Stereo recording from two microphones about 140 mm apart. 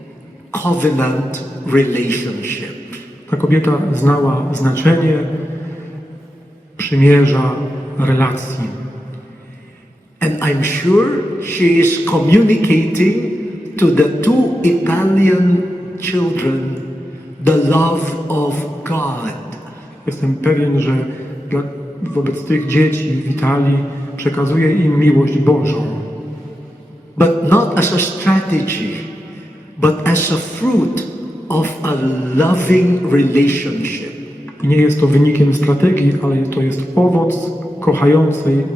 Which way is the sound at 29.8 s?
15° left (ahead or behind).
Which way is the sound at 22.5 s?
15° left (ahead or behind).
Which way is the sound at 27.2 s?
15° left (ahead or behind).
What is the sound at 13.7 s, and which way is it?
A man's voice, 15° left (ahead or behind).